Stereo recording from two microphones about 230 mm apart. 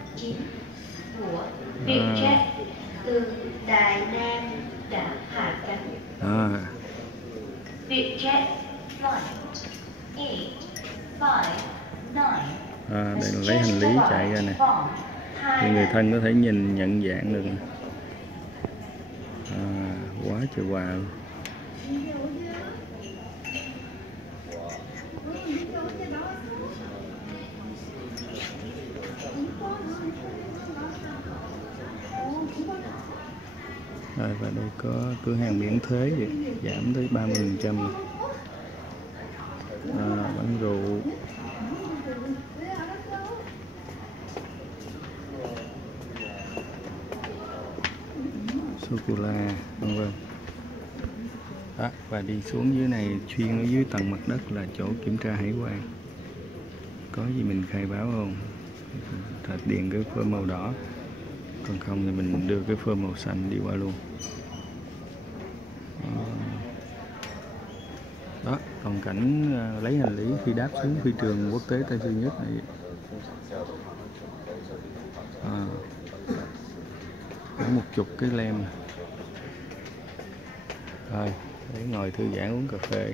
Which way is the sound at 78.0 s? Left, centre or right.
Centre.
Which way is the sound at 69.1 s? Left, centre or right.
Centre.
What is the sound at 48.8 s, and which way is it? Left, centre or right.
Speech, centre.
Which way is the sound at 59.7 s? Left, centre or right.
Centre.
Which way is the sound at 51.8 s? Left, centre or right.
Centre.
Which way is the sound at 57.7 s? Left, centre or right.
Centre.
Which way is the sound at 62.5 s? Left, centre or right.
Centre.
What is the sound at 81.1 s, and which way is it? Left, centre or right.
Speech, centre.